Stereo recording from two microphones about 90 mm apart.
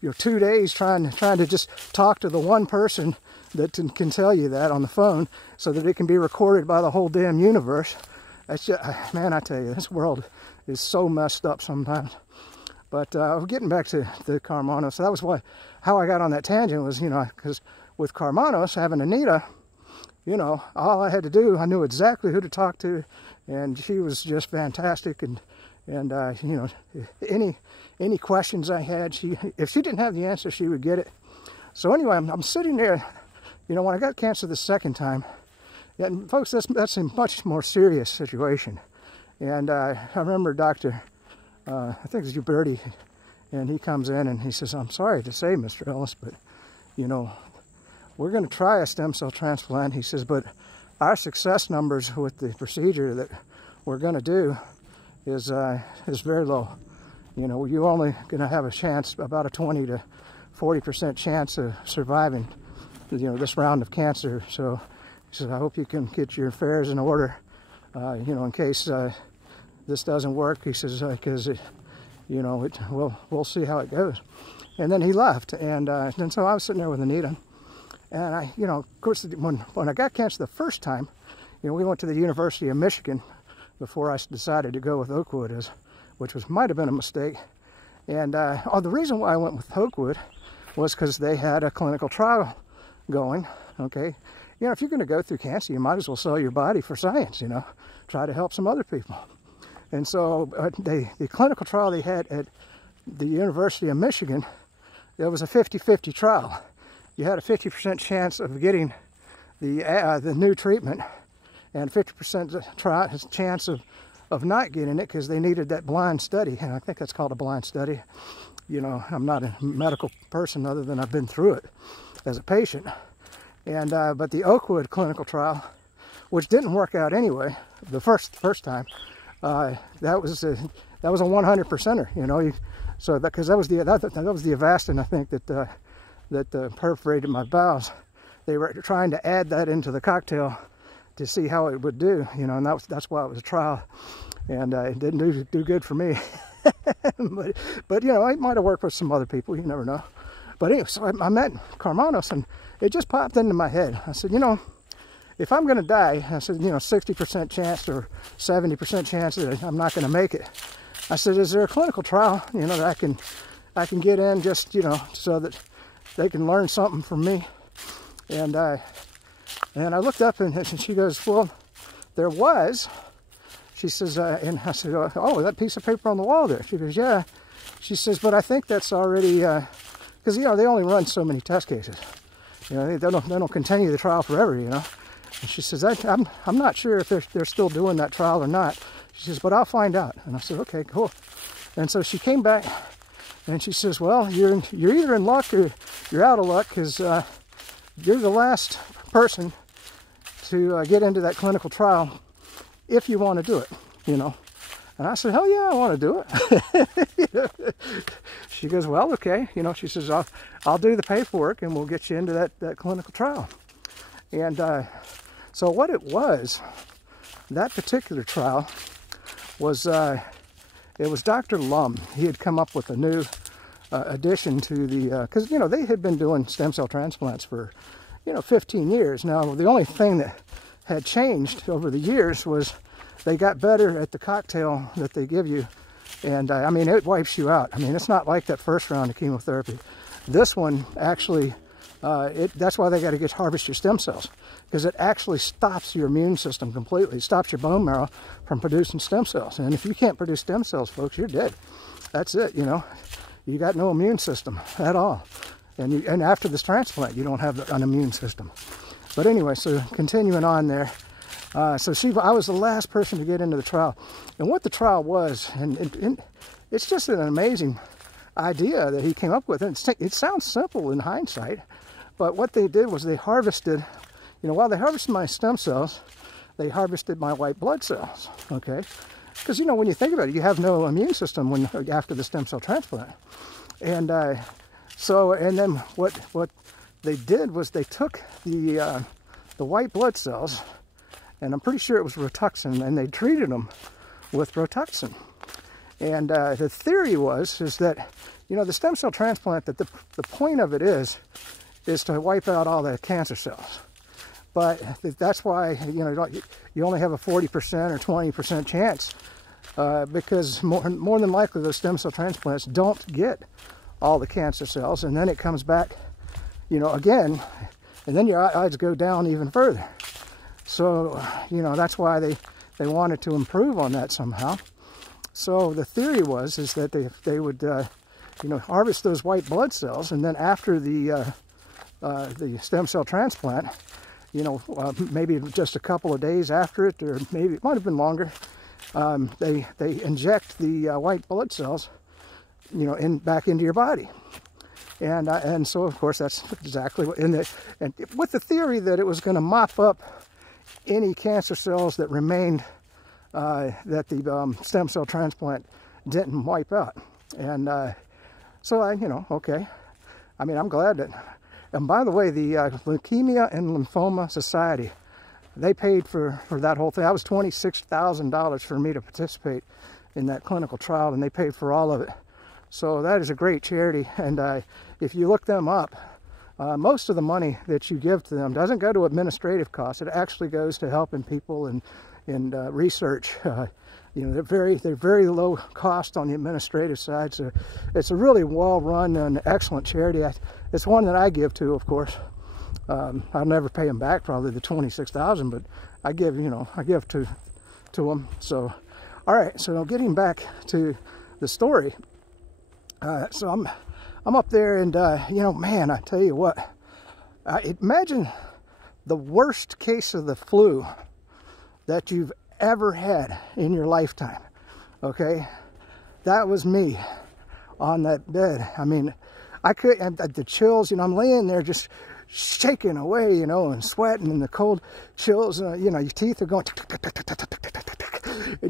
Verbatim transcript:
you know, two days trying, trying to just talk to the one person that can tell you that on the phone so that it can be recorded by the whole damn universe. That's just, man, I tell you, this world is so messed up sometimes. But uh, getting back to the Carmanos, so that was why, how I got on that tangent was, you know, because with Carmanos, having Anita, you know, all I had to do, I knew exactly who to talk to, and she was just fantastic. And and uh, you know, any any questions I had, she if she didn't have the answer, she would get it. So anyway, I'm, I'm sitting there, you know, when I got cancer the second time, and folks, that's that's a much more serious situation. And uh, I remember Doctor Uh, I think it's Uberti, and he comes in and he says, "I'm sorry to say, Mister Ellis, but you know, we're going to try a stem cell transplant." He says, "But our success numbers with the procedure that we're going to do is uh, is very low. You know, you're only going to have a chance, about a twenty to forty percent chance of surviving, you know, this round of cancer. So," he says, "I hope you can get your affairs in order, uh, you know, in case uh, this doesn't work." He says, because uh, you know, it, we'll we'll see how it goes. And then he left, and uh, and so I was sitting there with Anita, and I, you know, of course, when when I got cancer the first time, you know, we went to the University of Michigan before I decided to go with Oakwood, is, which was might have been a mistake. And uh, oh, the reason why I went with Oakwood was because they had a clinical trial going. Okay, you know, if you're going to go through cancer, you might as well sell your body for science. You know, try to help some other people. And so uh, they, the clinical trial they had at the University of Michigan, there was a fifty fifty trial. You had a fifty percent chance of getting the uh, the new treatment, and fifty percent chance of, of not getting it, because they needed that blind study. And I think that's called a blind study. You know, I'm not a medical person other than I've been through it as a patient. And uh, but the Oakwood clinical trial, which didn't work out anyway, the first first time, Uh, that was a, that was a one hundred percenter, you know. You, so that because that was the that, that was the Avastin, I think, that uh, that uh, perforated my bowels. They were trying to add that into the cocktail to see how it would do, you know, and that was that's why it was a trial, and uh, it didn't do do good for me. but but you know, it might have worked with some other people. You never know. But anyway, so I, I met Carmanos, and it just popped into my head. I said, you know, if I'm going to die, I said, you know, sixty percent chance or seventy percent chance that I'm not going to make it. I said, is there a clinical trial, you know, that I can, I can get in just, you know, so that they can learn something from me? And I, and I looked up, and, and she goes, well, there was. She says, uh, and I said, oh, that piece of paper on the wall there. She goes, yeah. She says, but I think that's already, because, uh, you know, they only run so many test cases. You know, they, they don't, they don't continue the trial forever, you know. And she says, I, I'm, I'm not sure if they're, they're still doing that trial or not. She says, but I'll find out. And I said, okay, cool. And so she came back, and she says, well, you're, in, you're either in luck or you're out of luck, because uh, you're the last person to uh, get into that clinical trial if you want to do it, you know. And I said, hell yeah, I want to do it. She goes, well, okay. You know, she says, I'll, I'll do the paperwork, and we'll get you into that, that clinical trial. And uh, so what it was, that particular trial was, uh, It was Doctor Lum. He had come up with a new uh, addition to the, because, uh, you know, they had been doing stem cell transplants for, you know, fifteen years. Now, the only thing that had changed over the years was they got better at the cocktail that they give you. And, uh, I mean, it wipes you out. I mean, it's not like that first round of chemotherapy. This one actually, uh, it, that's why they got to get harvest your stem cells, because it actually stops your immune system completely. It stops your bone marrow from producing stem cells. And if you can't produce stem cells, folks, you're dead. That's it, you know. You got no immune system at all. And, you, and after this transplant, you don't have an immune system. But anyway, so continuing on there. Uh, so she, I was the last person to get into the trial. And what the trial was, and it, it, it's just an amazing idea that he came up with. And it's, it sounds simple in hindsight, but what they did was they harvested, you know, while they harvested my stem cells, they harvested my white blood cells, okay? Because, you know, when you think about it, you have no immune system when after the stem cell transplant. And uh, so, and then what, what they did was they took the, uh, the white blood cells, and I'm pretty sure it was Rituxan, and they treated them with Rituxan. And uh, the theory was, is that, you know, the stem cell transplant, that the, the point of it is, is to wipe out all the cancer cells. But that's why, you know, you only have a forty percent or twenty percent chance, uh, because more, more than likely those stem cell transplants don't get all the cancer cells, and then it comes back, you know, again, and then your odds go down even further. So, you know, that's why they, they wanted to improve on that somehow. So the theory was, is that they, they would, uh, you know, harvest those white blood cells, and then after the, uh, uh, the stem cell transplant, you know, uh, maybe just a couple of days after it, or maybe it might have been longer, um, they, they inject the uh, white blood cells, you know, in back into your body. And, uh, and so, of course, that's exactly what, in the, and with the theory that it was going to mop up any cancer cells that remained uh, that the um, stem cell transplant didn't wipe out. And uh, so, I, you know, okay. I mean, I'm glad that, and by the way, the uh, Leukemia and Lymphoma Society, they paid for, for that whole thing. That was twenty-six thousand dollars for me to participate in that clinical trial, and they paid for all of it. So that is a great charity, and uh, if you look them up, uh, most of the money that you give to them doesn't go to administrative costs. It actually goes to helping people and in, in, uh, research. Uh, you know, they're very they're very low cost on the administrative side. So it's a really well-run and excellent charity. I, it's one that I give to, of course. Um, I'll never pay them back, probably the twenty-six thousand, but I give, you know, I give to to them. So, all right. So now getting back to the story. Uh, so I'm, I'm up there, and uh, you know, man, I tell you what, uh, imagine the worst case of the flu that you've ever had in your lifetime. Okay, that was me on that bed. I mean, I could, and the chills, you know, I'm laying there just shaking away, you know, and sweating, and the cold chills, uh, you know, your teeth are going, and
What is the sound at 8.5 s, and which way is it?
Speech, 50° left (ahead or behind).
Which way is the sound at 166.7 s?
45° left (ahead or behind).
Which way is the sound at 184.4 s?
50° left (ahead or behind).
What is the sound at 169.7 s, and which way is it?
Speech, 60° left (ahead or behind).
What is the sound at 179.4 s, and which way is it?
Speech, 45° left (ahead or behind).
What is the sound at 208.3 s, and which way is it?
Speech, 25° left (ahead or behind).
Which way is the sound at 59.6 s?
60° left (ahead or behind).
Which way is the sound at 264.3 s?
55° left (ahead or behind).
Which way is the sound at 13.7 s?
35° left (ahead or behind).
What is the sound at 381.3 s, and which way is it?
Speech, 50° left (ahead or behind).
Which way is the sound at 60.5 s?
45° left (ahead or behind).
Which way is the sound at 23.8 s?
45° left (ahead or behind).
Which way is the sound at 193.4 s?
55° left (ahead or behind).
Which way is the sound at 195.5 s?
55° left (ahead or behind).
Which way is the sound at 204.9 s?
45° left (ahead or behind).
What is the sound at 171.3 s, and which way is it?
Speech, 45° left (ahead or behind).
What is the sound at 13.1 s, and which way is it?
Speech, 65° left (ahead or behind).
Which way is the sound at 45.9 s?
60° left (ahead or behind).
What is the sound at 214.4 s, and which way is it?
Speech, 35° left (ahead or behind).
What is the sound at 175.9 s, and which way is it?
Speech, 35° left (ahead or behind).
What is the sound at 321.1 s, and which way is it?
Speech, 50° left (ahead or behind).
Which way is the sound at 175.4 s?
60° left (ahead or behind).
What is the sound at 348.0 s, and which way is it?
Speech, 30° left (ahead or behind).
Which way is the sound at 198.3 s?
45° left (ahead or behind).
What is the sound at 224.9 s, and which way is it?
Speech, 45° left (ahead or behind).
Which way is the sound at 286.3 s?
45° left (ahead or behind).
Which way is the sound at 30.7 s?
45° left (ahead or behind).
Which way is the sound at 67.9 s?
55° left (ahead or behind).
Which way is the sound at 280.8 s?
50° left (ahead or behind).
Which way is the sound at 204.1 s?
60° left (ahead or behind).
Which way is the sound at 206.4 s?
60° left (ahead or behind).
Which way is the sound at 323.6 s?
50° left (ahead or behind).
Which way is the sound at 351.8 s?
45° left (ahead or behind).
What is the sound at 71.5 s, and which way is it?
Speech, 55° left (ahead or behind).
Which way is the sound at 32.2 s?
70° left (ahead or behind).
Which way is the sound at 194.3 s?
75° left (ahead or behind).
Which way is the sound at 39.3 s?
50° left (ahead or behind).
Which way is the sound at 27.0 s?
40° left (ahead or behind).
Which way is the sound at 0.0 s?
50° left (ahead or behind).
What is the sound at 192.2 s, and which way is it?
Speech, 60° left (ahead or behind).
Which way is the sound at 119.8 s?
45° left (ahead or behind).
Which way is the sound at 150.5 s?
60° left (ahead or behind).